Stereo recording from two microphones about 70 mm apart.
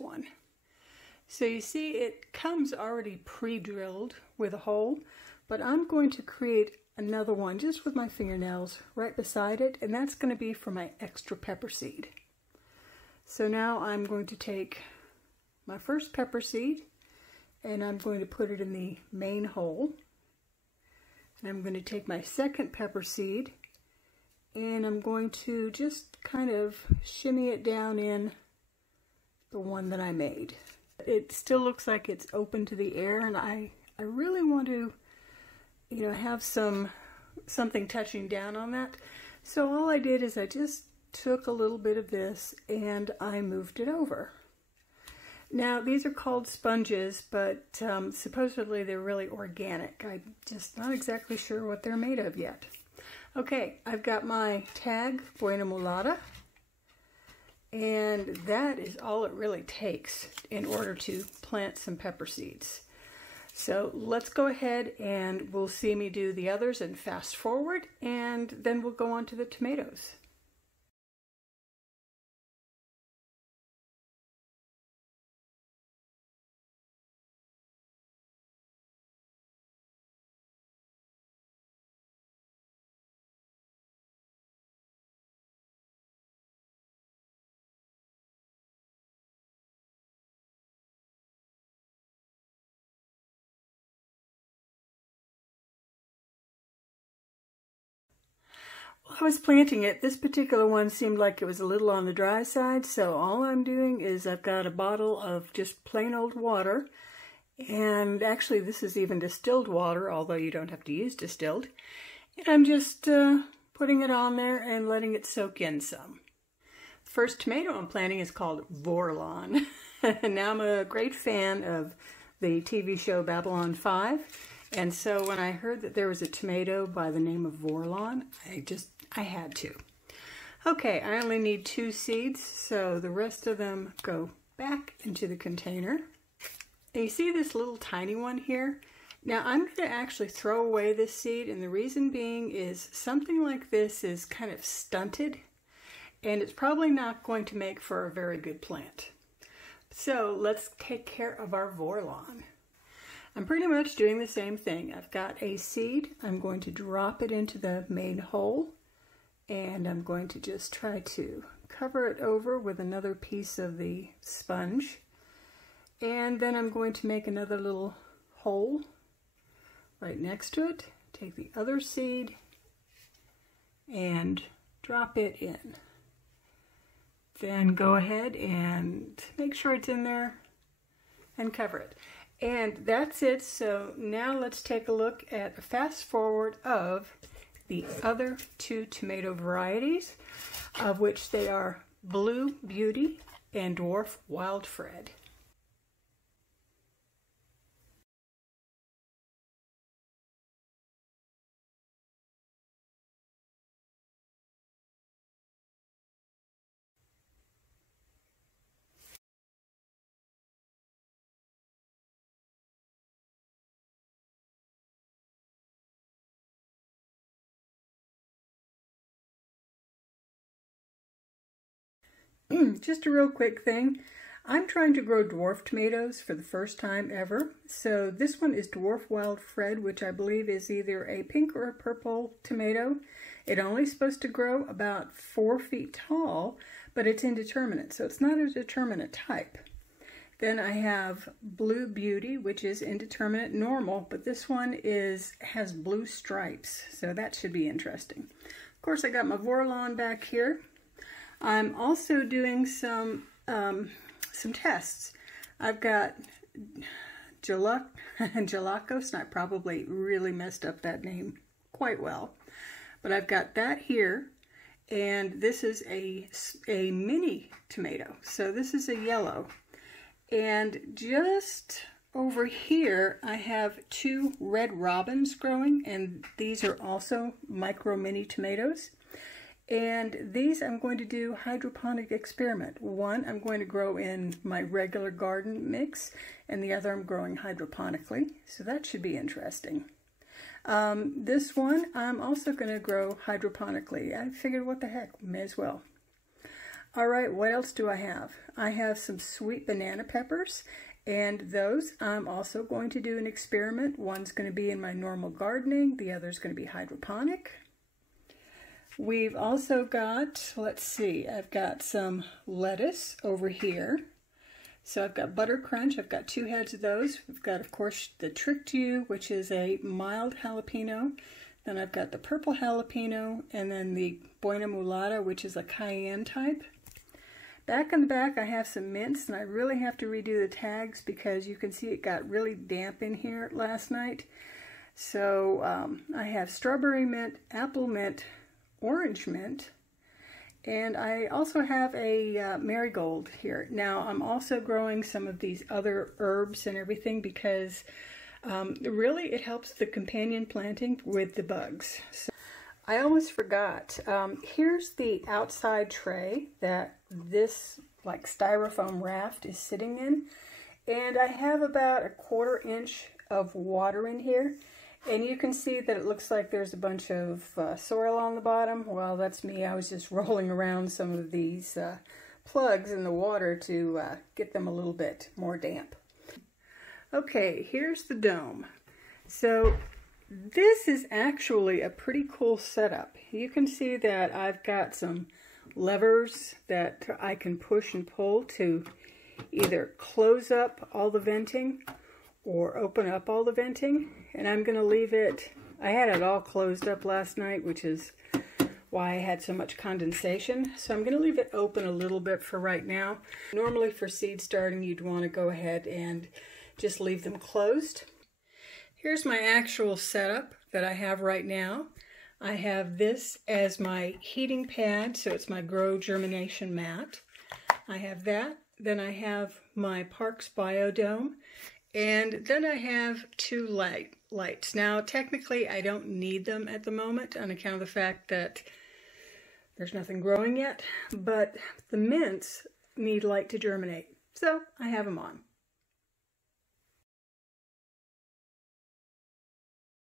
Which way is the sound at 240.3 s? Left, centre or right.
Left.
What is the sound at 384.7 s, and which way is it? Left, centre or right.
Speech, left.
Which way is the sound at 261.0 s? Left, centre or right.
Centre.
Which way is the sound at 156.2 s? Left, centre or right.
Left.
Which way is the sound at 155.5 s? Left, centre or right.
Left.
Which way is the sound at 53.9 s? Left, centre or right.
Left.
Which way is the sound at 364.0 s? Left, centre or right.
Left.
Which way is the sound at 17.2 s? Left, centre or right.
Left.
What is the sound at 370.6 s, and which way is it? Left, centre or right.
Speech, left.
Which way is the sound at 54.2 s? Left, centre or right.
Left.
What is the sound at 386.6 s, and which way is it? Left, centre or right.
Speech, left.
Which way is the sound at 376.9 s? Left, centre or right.
Left.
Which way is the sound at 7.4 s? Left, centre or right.
Left.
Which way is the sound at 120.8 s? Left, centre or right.
Centre.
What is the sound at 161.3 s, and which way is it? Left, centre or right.
Speech, left.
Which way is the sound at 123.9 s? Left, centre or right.
Centre.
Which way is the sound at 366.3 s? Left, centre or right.
Left.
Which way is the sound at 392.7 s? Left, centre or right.
Left.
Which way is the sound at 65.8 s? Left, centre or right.
Centre.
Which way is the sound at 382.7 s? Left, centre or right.
Left.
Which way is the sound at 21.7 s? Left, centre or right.
Centre.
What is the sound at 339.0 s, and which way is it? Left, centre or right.
Speech, left.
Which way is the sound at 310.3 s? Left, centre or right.
Centre.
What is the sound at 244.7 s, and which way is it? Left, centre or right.
Speech, left.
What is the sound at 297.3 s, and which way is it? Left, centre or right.
Speech, left.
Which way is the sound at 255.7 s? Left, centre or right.
Left.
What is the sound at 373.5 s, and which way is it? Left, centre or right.
Speech, left.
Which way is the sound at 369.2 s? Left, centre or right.
Left.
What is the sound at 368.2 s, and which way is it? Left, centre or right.
Speech, left.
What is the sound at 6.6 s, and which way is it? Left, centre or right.
Speech, left.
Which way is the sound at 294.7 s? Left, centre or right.
Left.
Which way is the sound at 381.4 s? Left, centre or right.
Left.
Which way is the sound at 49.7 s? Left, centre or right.
Left.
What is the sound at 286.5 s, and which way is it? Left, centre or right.
Speech, left.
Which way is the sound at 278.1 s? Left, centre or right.
Left.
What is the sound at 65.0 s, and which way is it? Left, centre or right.
Speech, left.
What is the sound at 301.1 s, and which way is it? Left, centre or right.
Speech, left.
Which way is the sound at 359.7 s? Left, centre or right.
Left.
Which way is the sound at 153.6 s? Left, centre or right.
Centre.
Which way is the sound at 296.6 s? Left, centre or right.
Left.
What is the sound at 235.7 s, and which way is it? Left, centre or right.
Speech, left.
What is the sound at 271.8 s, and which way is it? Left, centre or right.
A woman's voice, centre.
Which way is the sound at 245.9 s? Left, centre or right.
Centre.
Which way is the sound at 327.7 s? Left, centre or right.
Left.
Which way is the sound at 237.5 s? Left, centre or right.
Left.